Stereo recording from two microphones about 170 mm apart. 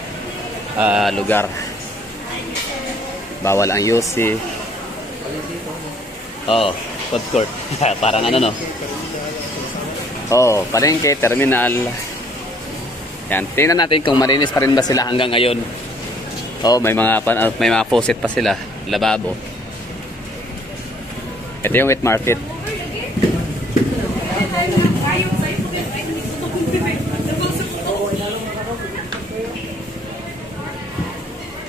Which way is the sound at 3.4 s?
15° left (ahead or behind).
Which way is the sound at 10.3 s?
20° left (ahead or behind).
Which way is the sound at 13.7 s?
30° left (ahead or behind).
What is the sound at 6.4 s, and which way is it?
Speech, 35° left (ahead or behind).